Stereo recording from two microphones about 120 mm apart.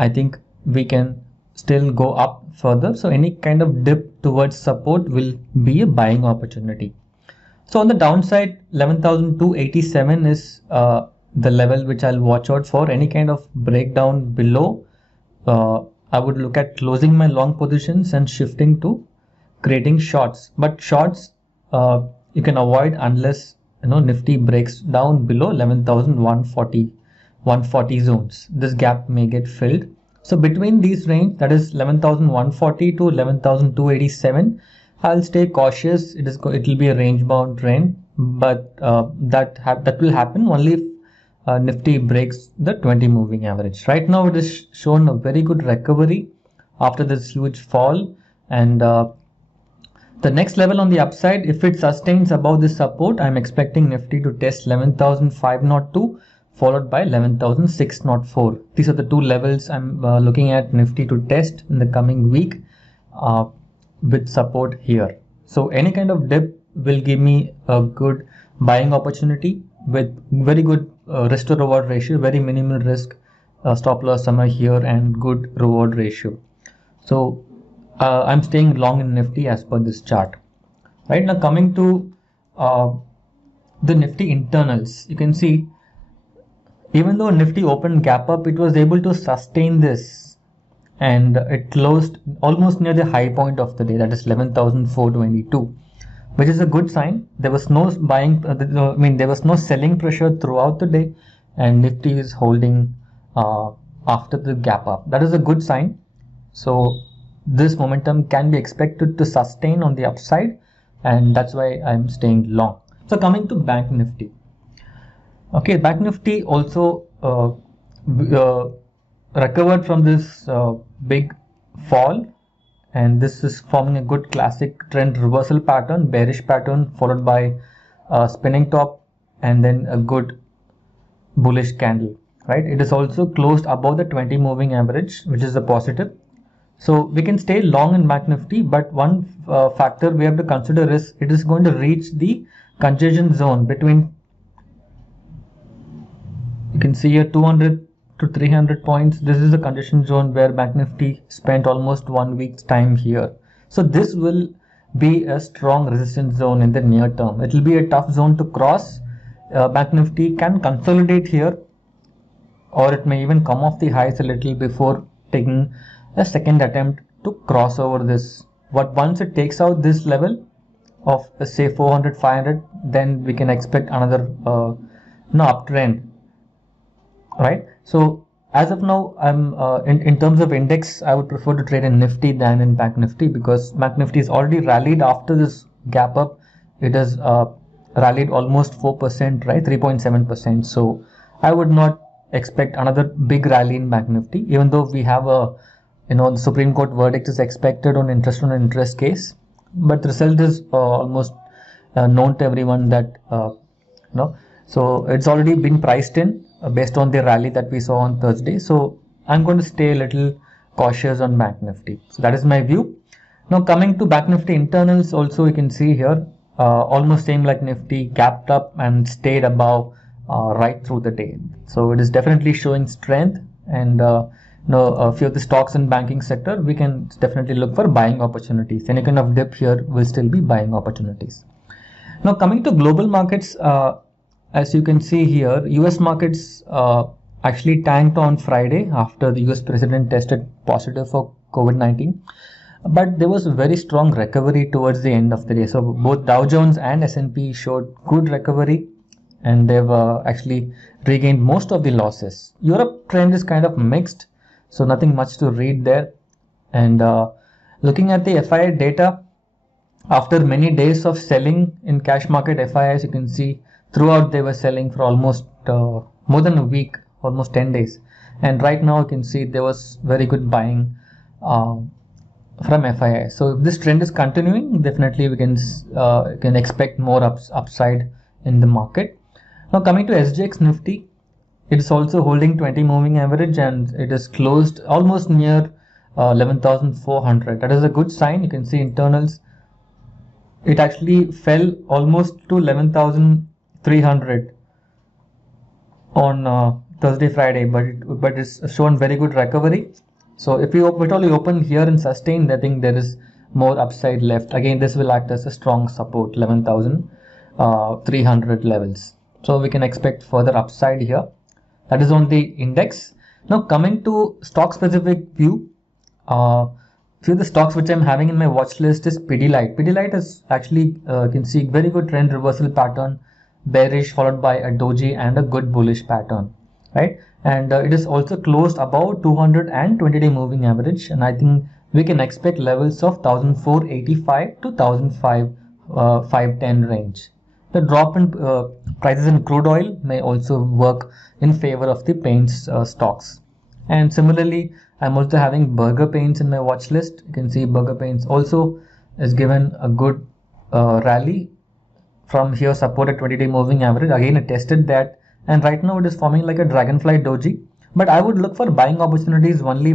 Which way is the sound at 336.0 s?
5° left (ahead or behind).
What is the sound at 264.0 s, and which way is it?
Speech, 5° left (ahead or behind).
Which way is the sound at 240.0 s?
15° left (ahead or behind).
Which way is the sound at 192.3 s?
10° left (ahead or behind).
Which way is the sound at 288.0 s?
10° left (ahead or behind).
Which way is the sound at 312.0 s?
5° left (ahead or behind).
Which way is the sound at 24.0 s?
Centre (ahead or behind).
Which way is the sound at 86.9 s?
Centre (ahead or behind).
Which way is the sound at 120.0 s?
5° left (ahead or behind).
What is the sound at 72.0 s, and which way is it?
Speech, 5° left (ahead or behind).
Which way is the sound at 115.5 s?
5° left (ahead or behind).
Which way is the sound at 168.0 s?
10° left (ahead or behind).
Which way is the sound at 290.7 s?
5° left (ahead or behind).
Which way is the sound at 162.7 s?
5° left (ahead or behind).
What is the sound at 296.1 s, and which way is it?
Speech, 5° left (ahead or behind).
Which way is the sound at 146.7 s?
5° left (ahead or behind).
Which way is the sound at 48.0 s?
5° left (ahead or behind).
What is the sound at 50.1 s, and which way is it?
Speech, 5° left (ahead or behind).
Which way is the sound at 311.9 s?
Centre (ahead or behind).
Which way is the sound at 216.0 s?
5° left (ahead or behind).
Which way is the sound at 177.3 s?
5° left (ahead or behind).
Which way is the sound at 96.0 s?
5° left (ahead or behind).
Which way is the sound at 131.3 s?
5° left (ahead or behind).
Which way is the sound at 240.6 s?
Centre (ahead or behind).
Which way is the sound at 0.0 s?
5° left (ahead or behind).